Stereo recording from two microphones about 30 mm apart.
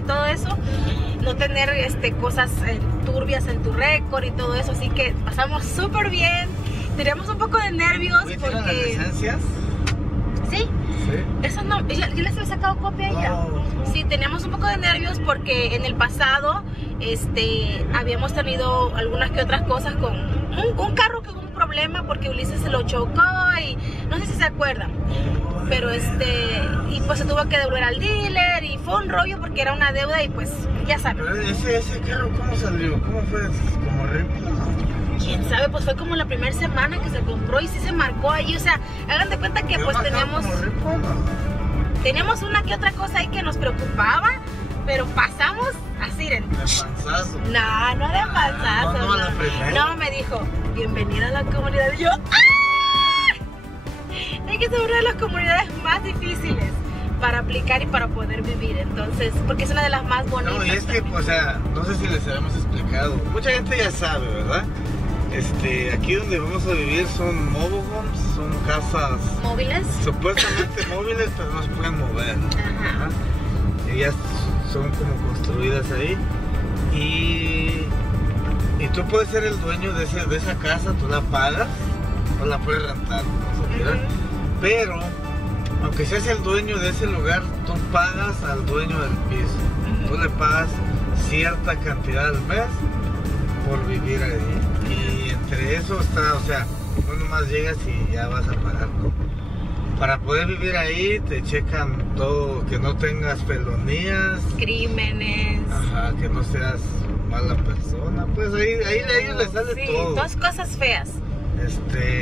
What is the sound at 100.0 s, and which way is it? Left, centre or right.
Speech, centre.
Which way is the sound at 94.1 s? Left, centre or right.
Centre.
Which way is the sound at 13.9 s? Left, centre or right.
Centre.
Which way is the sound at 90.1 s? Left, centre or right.
Centre.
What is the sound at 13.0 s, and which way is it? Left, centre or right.
Speech, centre.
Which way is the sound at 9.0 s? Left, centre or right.
Centre.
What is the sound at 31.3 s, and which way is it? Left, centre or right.
Speech, left.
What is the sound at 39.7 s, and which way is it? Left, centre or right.
Speech, centre.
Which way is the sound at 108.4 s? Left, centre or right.
Centre.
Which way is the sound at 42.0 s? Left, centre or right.
Centre.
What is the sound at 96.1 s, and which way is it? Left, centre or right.
Speech, centre.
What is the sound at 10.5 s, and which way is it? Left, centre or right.
Speech, centre.